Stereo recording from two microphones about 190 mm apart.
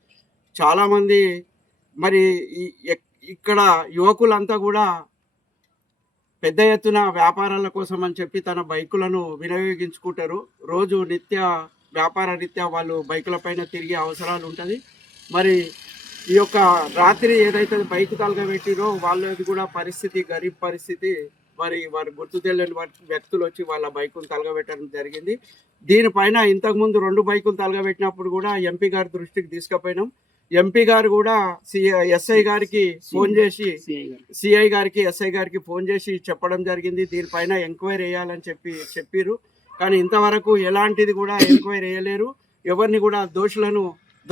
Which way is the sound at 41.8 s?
10° right (ahead or behind).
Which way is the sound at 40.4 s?
10° right (ahead or behind).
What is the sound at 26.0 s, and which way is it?
Speech, 10° right (ahead or behind).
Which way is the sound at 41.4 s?
15° left (ahead or behind).